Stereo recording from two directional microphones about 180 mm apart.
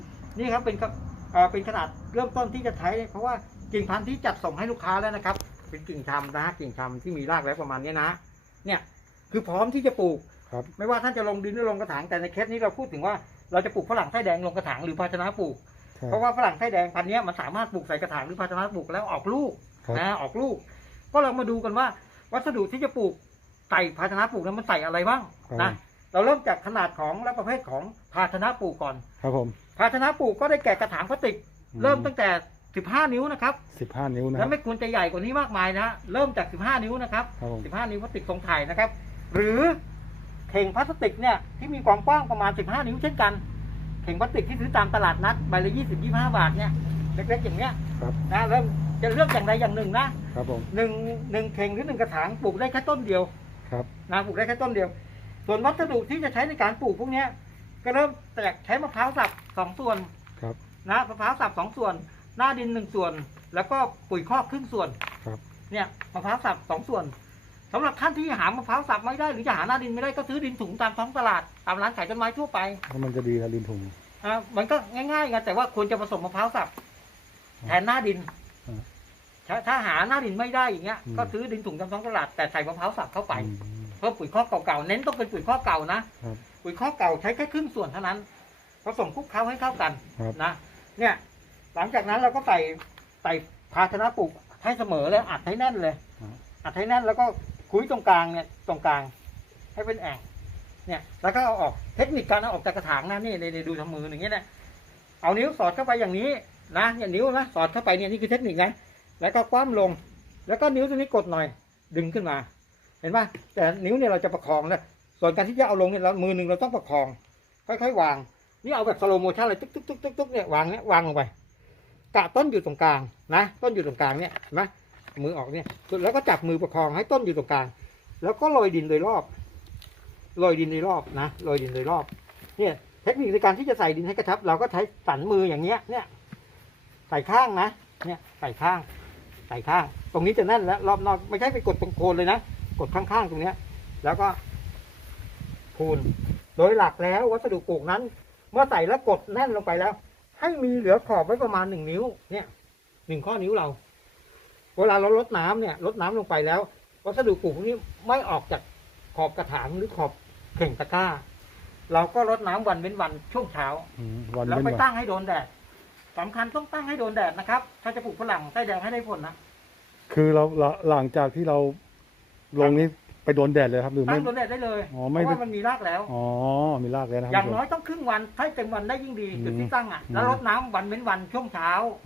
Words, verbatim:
นี่ครับเป็นเป็นขนาดเริ่มต้นที่จะใช้เพราะว่ากิ่งพันธุ์ที่จัดส่งให้ลูกค้าแล้วนะครับเป็นกิ่งชำนะฮะกิ่งชำที่มีรากแล้วประมาณนี้นะเนี่ยคือพร้อมที่จะปลูกครับไม่ว่าท่านจะลงดินหรือลงกระถางแต่ในเคสนี้เราพูดถึงว่าเราจะปลูกฝรั่งไส้แดงลงกระถางหรือภาชนะปลูกเพราะว่าฝรั่งไส้แดงพันธุ์นี้มันสามารถปลูกใส่กระถางหรือภาชนะปลูกแล้วออกลูกนะออกลูกก็เรามาดูกันว่าวัสดุที่จะปลูกใส่ภาชนะปลูกนั้นมันใส่อะไรบ้างนะเราเริ่มจากขนาดของและประเภทของภาชนะปลูกก่อนครับผมภาชนะปลูกก็ได้แก่กระถางพลาสติกเริ่มตั้งแต่สิบห้านิ้วนะครับสิบห้านิ้วนะแล้วไม่ควรจะใหญ่กว่านี้มากมายนะเริ่มจากสิบห้านิ้วนะครับสิบห้านิ้วพลาสติกทรงไถ่นะครับหรือเข่งพลาสติกเนี่ยที่มีความกว้างประมาณสิบห้านิ้วเช่นกันเข่งพลาสติกที่ซื้อตามตลาดนัดใบละยี่สิบ ยี่สิบห้าบาทเนี่ยเล็กๆอย่างเนี้ยนะเริ่มจะเลือกอย่างใดอย่างหนึ่งนะครับผมหนึ่งหนึ่งเข่งหรือหนึ่งกระถางปลูกได้แค่ต้นเดียวครับนะปลูกได้แค่ต้นเดียวส่วนวัสดุที่จะใช้ในการปลูกพวกนี้ก็เริ่มจากใช้มะพร้าวสับสองส่วนครับนะมะพร้าวสับสองส่วนหน้าดินหนึ่งส่วนแล้วก็ปุ๋ยคอกครึ่งส่วนครับเนี่ยมะพร้าวสับสองส่วนสำหรับท่านที่หามะพร้าวสับไม่ได้หรือจะหาหน้าดินไม่ได้ก็ซื้อดินถุงตามท้องตลาดตามร้านขายต้นไม้ทั่วไปมันจะดีนะดินถุงอ่ามันก็ง่ายๆไงแต่ว่าควรจะผสมมะพร้าวสับแทนหน้าดินถ้าถ้าหาหน้าดินไม่ได้อย่างเงี้ยก็ซื้อดินถุงตามท้องตลาดแต่ใส่มะพร้าวสับเข้าไปเพิ่มปุ๋ยคอกเก่าๆเน้นต้องเป็นปุ๋ยคอกเก่านะปุ๋ยคอกเก่าใช้แค่ครึ่งส่วนเท่านั้นผสมคลุกเคล้าให้เข้ากันนะเนี่ยหลังจากนั้นเราก็ใส่ใส่ภาชนะปลูกให้เสมอเลยอัดให้แน่นเลยอัดให้แน่นแล้วก็คุยตรงกลางเนี่ยตรงกลางให้เป็นแอ่งเนี่ยแล้วก็เอาออกเทคนิคการเอาออกจากกระถางนะนี่ในดูทำมืออย่างเงี้ยนะเอานิ้วสอดเข้าไปอย่างนี้นะเนี่ยนิ้วนะสอดเข้าไปเนี่ยนี่คือเทคนิคนะแล้วก็คว่ำลงแล้วก็นิ้วตัวนี้กดหน่อยดึงขึ้นมาเห็นป่ะแต่นิ้วเนี่ยเราจะประคองแล้วส่วนการที่จะเอาลงเนี่ยเรามือหนึ่งเราต้องประคองค่อยๆวางนี่เอาแบบสโลว์โมชั่นเลยตุ๊กตุ๊กตุ๊กตุ๊กตุ๊กเนี่ยวางเนี่ยวางลงไปกะต้นอยู่ตรงกลางนะต้นอยู่ตรงกลางเนี่ยนะมือออกเนี่ยแล้วก็จับมือประคองให้ต้นอยู่ตรงกลางแล้วก็โรยดินโดยรอบโรยดินโดยรอบนะโรยดินโดยรอบเนี่ยเทคนิคในการที่จะใส่ดินให้กระชับเราก็ใช้สันมืออย่างเงี้ยเนี่ยใส่ข้างนะเนี่ยใส่ข้างใส่ข้างตรงนี้จะแน่นแล้วรอบนอกไม่ใช่ไปกดตรงโคนเลยนะกดข้างๆตรงเนี้ยแล้วก็พูนโดยหลักแล้ววัสดุปลูกนั้นเมื่อใส่แล้วกดแน่นลงไปแล้วให้มีเหลือขอบไว้ประมาณหนึ่งนิ้วเนี่ยหนึ่งข้อนิ้วเราเวลาเราลดน้ำเนี่ยลดน้ำลงไปแล้ววัสดุปลูกพวกนี้ไม่ออกจากขอบกระถางหรือขอบเข่งตะกร้าเราก็ลดน้ำวันเว้นวันช่วงเช้าแล้วไปตั้งให้โดนแดดสำคัญต้องตั้งให้โดนแดดนะครับถ้าจะปลูกฝรั่งไส้แดงให้ได้ผลนะคือเราหลังจากที่เราลงนี้ไปโดนแดดเลยครับหรือไม่โดนแดดได้เลยเพราะว่ามันมีรากแล้วอ๋อมีรากแล้วนะครับอย่างน้อยต้องครึ่งวันถ้าเต็มวันได้ยิ่งดีจุดที่ตั้งอ่ะแล้วรดน้ำวันเว้นวันช่วงเช้า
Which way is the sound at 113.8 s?
25° left (ahead or behind).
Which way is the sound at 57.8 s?
5° left (ahead or behind).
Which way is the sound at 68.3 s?
5° left (ahead or behind).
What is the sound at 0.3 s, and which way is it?
Speech, centre (ahead or behind).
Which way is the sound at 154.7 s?
30° left (ahead or behind).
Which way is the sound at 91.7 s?
5° left (ahead or behind).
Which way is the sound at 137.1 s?
15° left (ahead or behind).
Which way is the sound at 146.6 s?
15° left (ahead or behind).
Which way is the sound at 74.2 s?
Centre (ahead or behind).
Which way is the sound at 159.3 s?
25° left (ahead or behind).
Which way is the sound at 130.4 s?
20° left (ahead or behind).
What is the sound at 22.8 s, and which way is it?
Speech, 10° left (ahead or behind).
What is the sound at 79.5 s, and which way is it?
A woman's voice, 5° left (ahead or behind).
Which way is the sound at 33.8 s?
10° left (ahead or behind).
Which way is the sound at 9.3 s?
25° left (ahead or behind).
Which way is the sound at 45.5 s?
10° left (ahead or behind).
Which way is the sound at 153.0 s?
40° left (ahead or behind).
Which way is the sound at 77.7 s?
5° left (ahead or behind).